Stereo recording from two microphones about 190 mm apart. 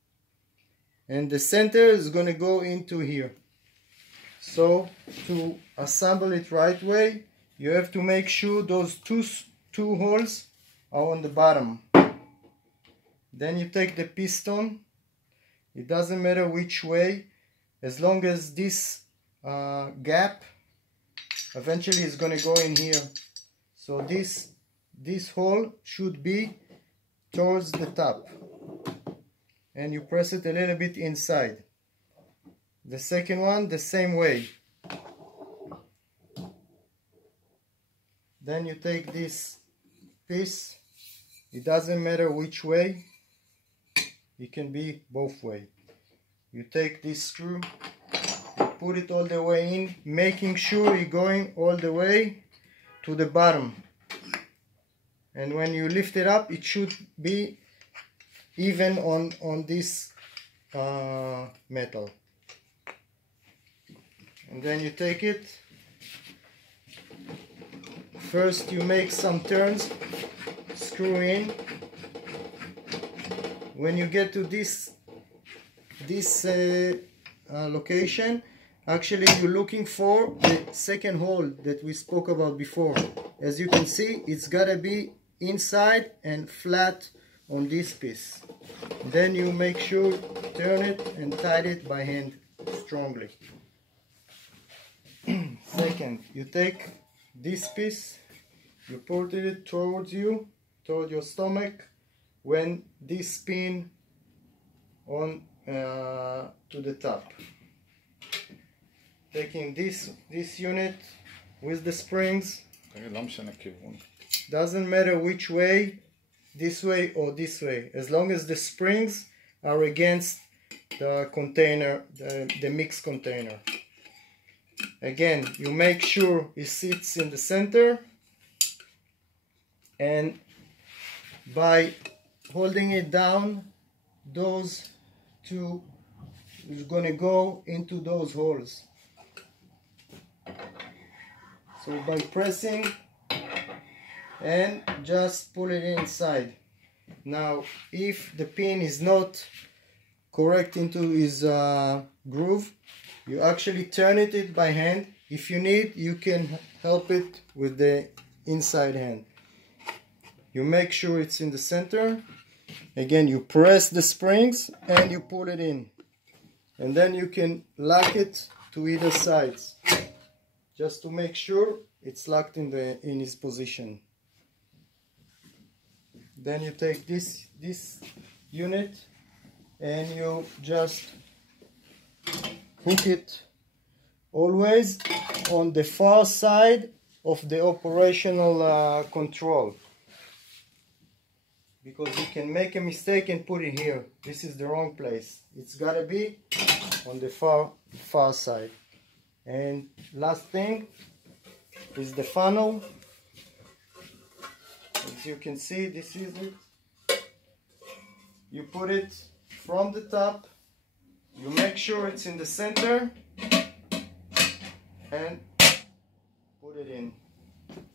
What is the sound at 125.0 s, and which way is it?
Speech, 65° right (ahead or behind).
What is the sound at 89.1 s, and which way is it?
Speech, 60° right (ahead or behind).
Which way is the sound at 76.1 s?
60° right (ahead or behind).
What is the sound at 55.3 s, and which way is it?
Speech, 35° right (ahead or behind).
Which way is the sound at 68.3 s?
70° right (ahead or behind).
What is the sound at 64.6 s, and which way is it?
Speech, 60° right (ahead or behind).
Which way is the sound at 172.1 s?
65° right (ahead or behind).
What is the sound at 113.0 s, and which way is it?
Speech, centre (ahead or behind).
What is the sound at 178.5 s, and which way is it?
Speech, 60° right (ahead or behind).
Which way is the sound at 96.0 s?
35° right (ahead or behind).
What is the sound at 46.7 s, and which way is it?
Speech, 55° right (ahead or behind).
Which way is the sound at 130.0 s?
60° right (ahead or behind).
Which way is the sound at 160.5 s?
65° right (ahead or behind).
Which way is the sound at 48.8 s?
55° right (ahead or behind).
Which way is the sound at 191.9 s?
50° right (ahead or behind).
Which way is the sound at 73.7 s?
70° right (ahead or behind).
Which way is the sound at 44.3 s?
60° right (ahead or behind).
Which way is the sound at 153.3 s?
60° right (ahead or behind).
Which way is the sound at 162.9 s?
45° right (ahead or behind).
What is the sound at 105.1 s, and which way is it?
Speech, 60° right (ahead or behind).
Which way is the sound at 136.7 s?
55° right (ahead or behind).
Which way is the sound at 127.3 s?
60° right (ahead or behind).